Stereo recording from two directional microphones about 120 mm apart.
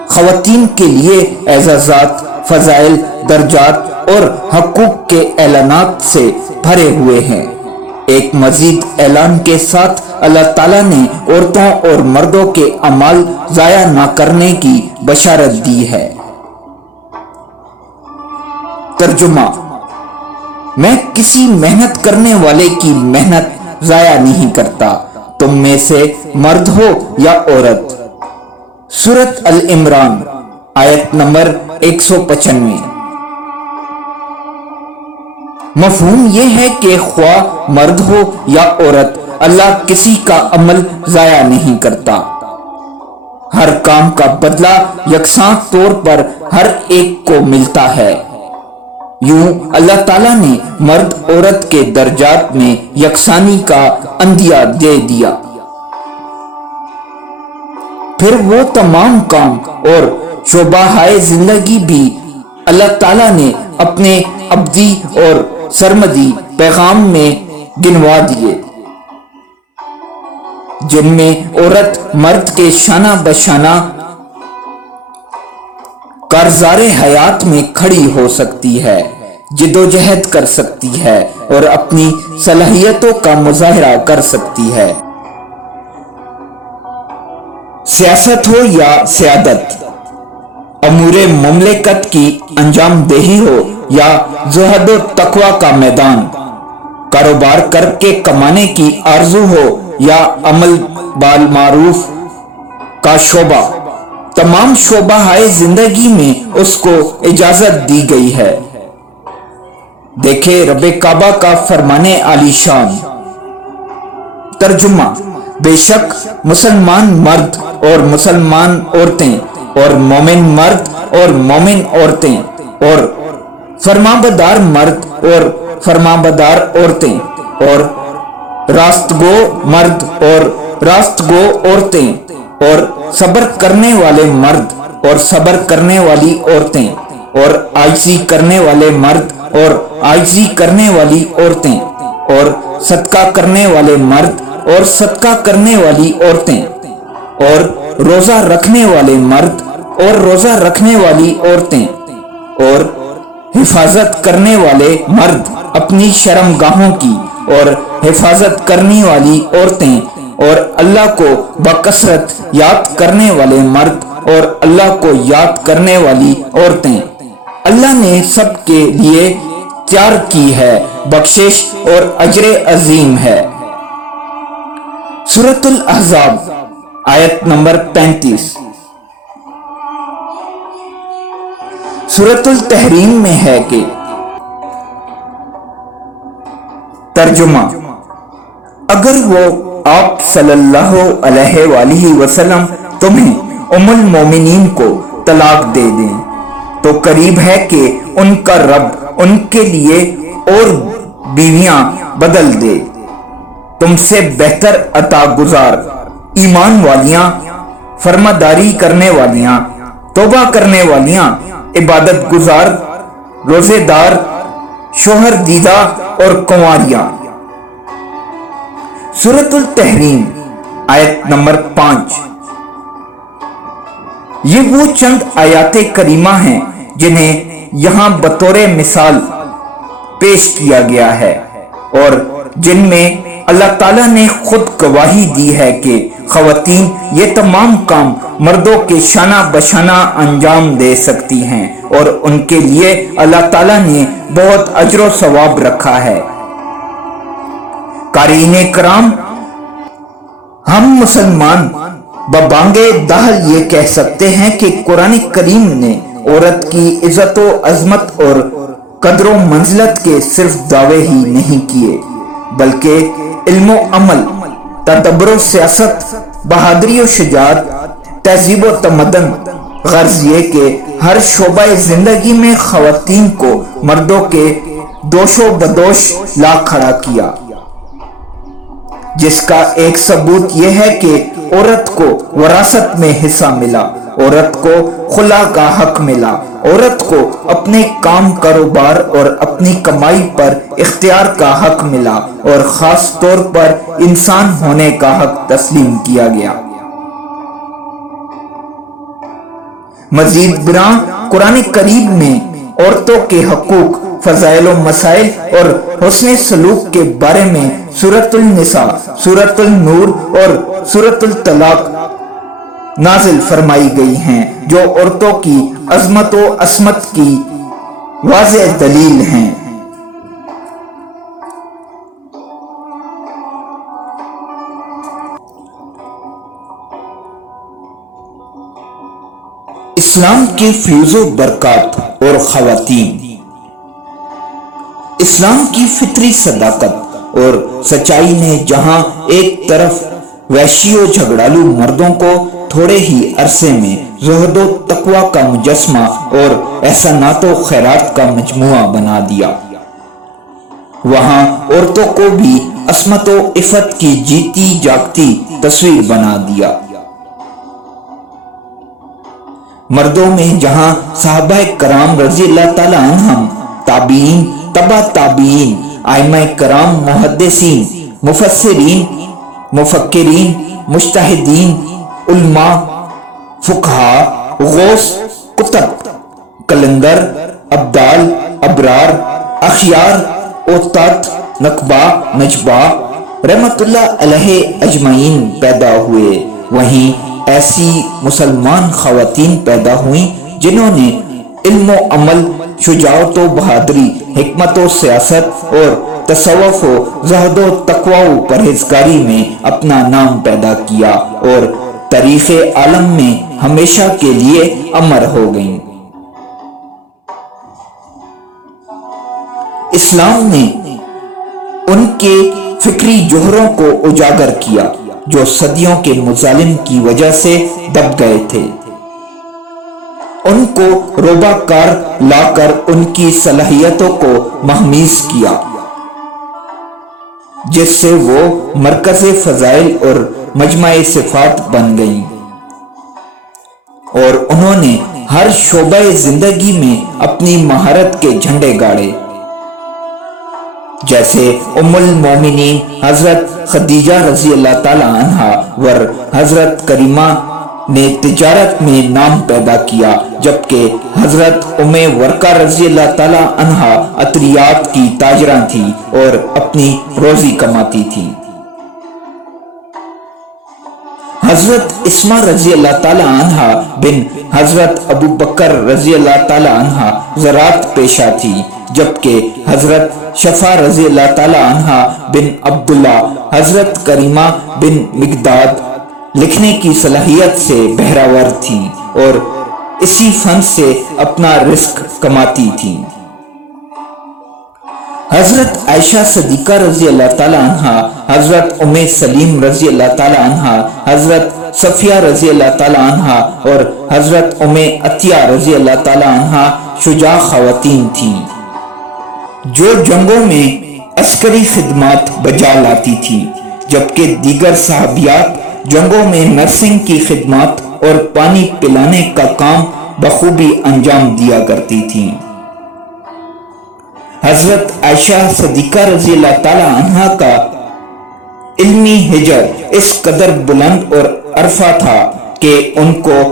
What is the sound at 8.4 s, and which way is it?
A man's voice, 45° right (ahead or behind).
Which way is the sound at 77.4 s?
45° right (ahead or behind).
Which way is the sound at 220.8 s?
20° right (ahead or behind).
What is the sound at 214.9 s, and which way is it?
Speech, 15° right (ahead or behind).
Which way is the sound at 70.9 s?
50° right (ahead or behind).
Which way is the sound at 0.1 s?
40° right (ahead or behind).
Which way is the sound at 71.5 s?
45° right (ahead or behind).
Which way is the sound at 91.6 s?
55° right (ahead or behind).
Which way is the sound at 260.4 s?
25° right (ahead or behind).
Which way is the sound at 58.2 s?
40° right (ahead or behind).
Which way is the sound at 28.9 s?
45° right (ahead or behind).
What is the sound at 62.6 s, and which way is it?
Speech, 45° right (ahead or behind).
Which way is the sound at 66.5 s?
45° right (ahead or behind).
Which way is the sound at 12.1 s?
50° right (ahead or behind).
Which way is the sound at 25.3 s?
40° right (ahead or behind).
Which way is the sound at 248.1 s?
15° right (ahead or behind).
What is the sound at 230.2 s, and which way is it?
Speech, 15° right (ahead or behind).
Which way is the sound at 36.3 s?
45° right (ahead or behind).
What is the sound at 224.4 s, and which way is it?
Speech, 15° right (ahead or behind).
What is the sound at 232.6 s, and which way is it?
Speech, 15° right (ahead or behind).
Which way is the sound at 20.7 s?
40° right (ahead or behind).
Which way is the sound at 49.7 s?
50° right (ahead or behind).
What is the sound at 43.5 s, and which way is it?
A man's voice, 45° right (ahead or behind).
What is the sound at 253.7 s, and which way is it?
A man's voice, 25° right (ahead or behind).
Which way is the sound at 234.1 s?
15° right (ahead or behind).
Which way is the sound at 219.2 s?
15° right (ahead or behind).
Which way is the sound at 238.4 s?
15° right (ahead or behind).